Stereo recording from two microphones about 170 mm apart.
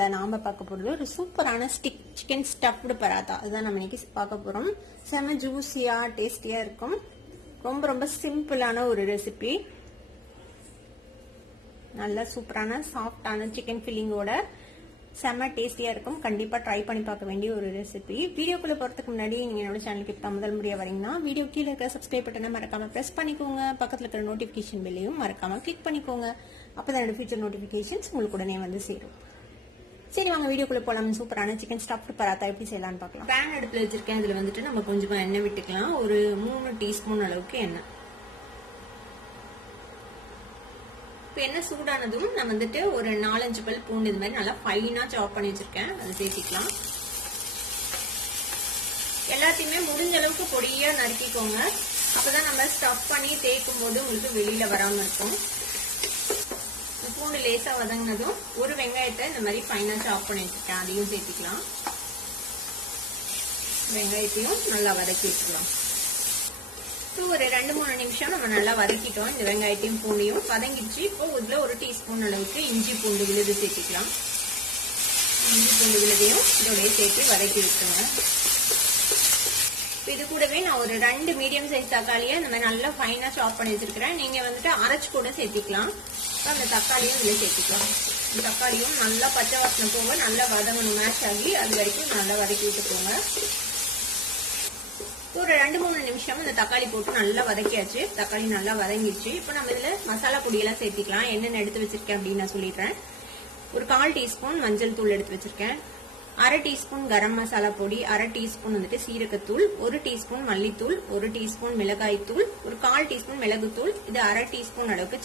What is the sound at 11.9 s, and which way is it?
A woman's voice, 10° left (ahead or behind).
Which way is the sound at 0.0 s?
20° left (ahead or behind).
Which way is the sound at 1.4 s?
30° left (ahead or behind).